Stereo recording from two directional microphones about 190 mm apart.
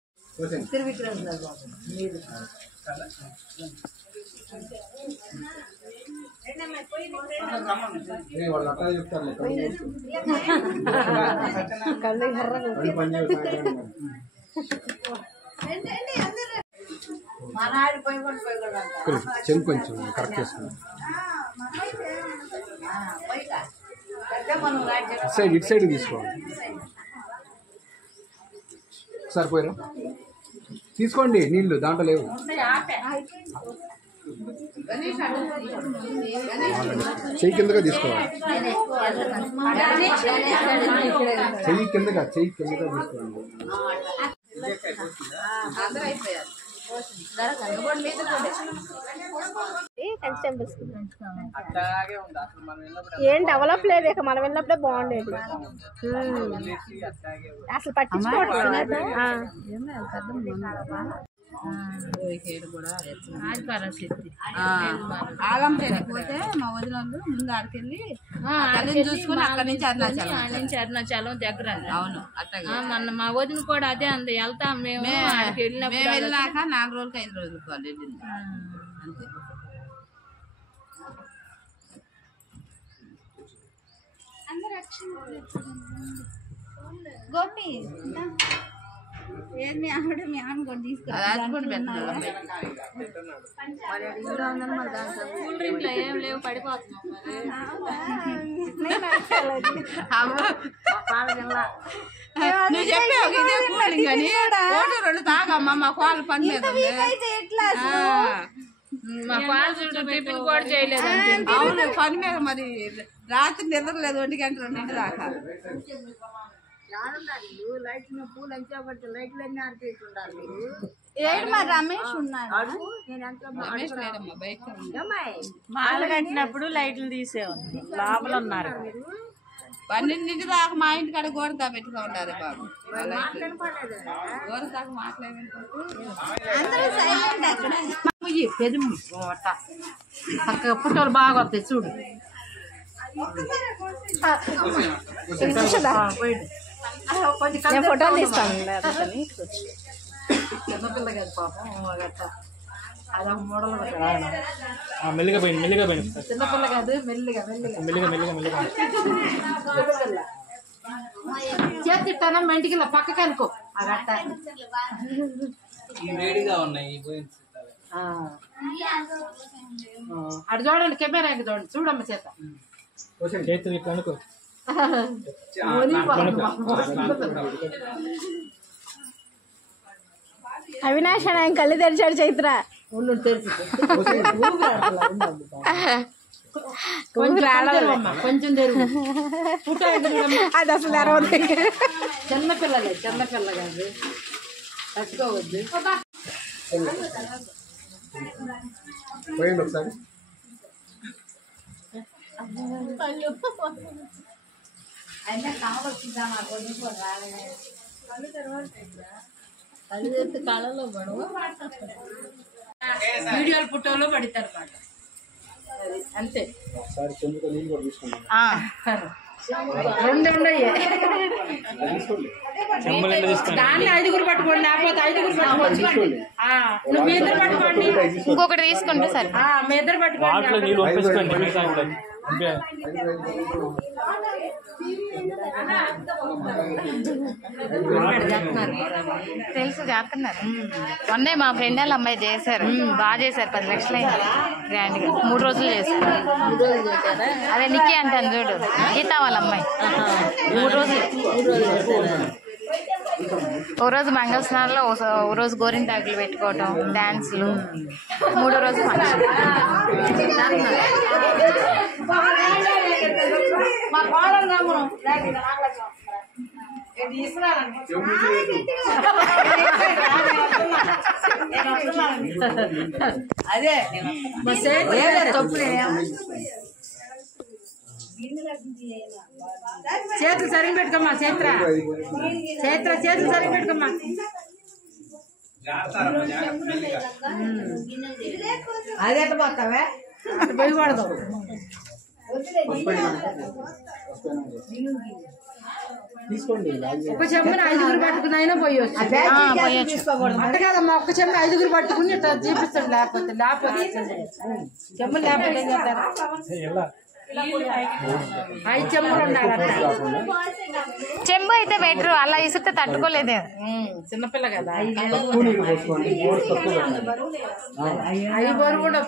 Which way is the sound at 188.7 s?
10° left (ahead or behind).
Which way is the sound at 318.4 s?
65° left (ahead or behind).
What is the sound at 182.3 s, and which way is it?
Speech, 15° left (ahead or behind).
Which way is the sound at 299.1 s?
20° left (ahead or behind).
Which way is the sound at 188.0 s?
25° right (ahead or behind).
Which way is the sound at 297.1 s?
65° left (ahead or behind).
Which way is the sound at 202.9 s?
25° right (ahead or behind).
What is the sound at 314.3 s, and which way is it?
A woman's voice, 60° left (ahead or behind).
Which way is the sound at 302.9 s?
65° left (ahead or behind).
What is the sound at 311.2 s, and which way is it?
A woman's voice, 15° left (ahead or behind).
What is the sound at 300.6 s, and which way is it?
A man's voice, 65° left (ahead or behind).